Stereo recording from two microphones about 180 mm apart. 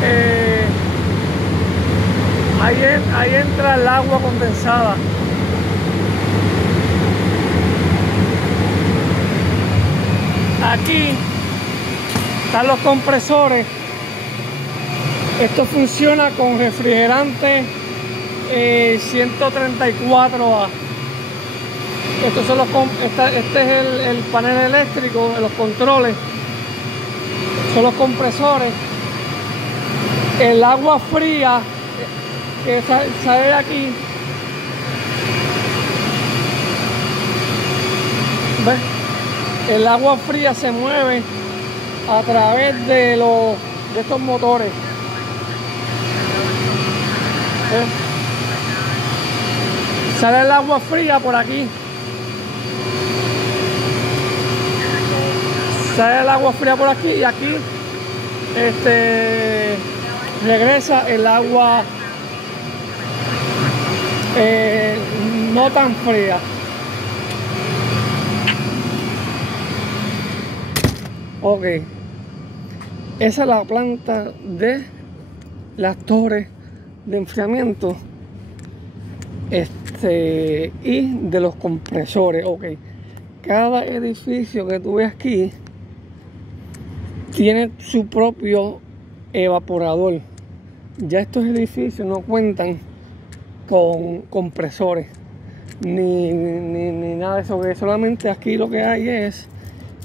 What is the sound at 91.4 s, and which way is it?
Speech, 40° right (ahead or behind).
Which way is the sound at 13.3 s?
35° right (ahead or behind).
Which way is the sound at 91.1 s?
50° right (ahead or behind).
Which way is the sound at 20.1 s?
30° right (ahead or behind).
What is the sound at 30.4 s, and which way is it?
Speech, 30° right (ahead or behind).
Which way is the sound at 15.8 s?
50° right (ahead or behind).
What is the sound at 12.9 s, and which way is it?
Speech, 25° right (ahead or behind).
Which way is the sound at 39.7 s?
25° right (ahead or behind).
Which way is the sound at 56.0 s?
15° right (ahead or behind).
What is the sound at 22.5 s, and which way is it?
Speech, 20° right (ahead or behind).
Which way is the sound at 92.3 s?
45° right (ahead or behind).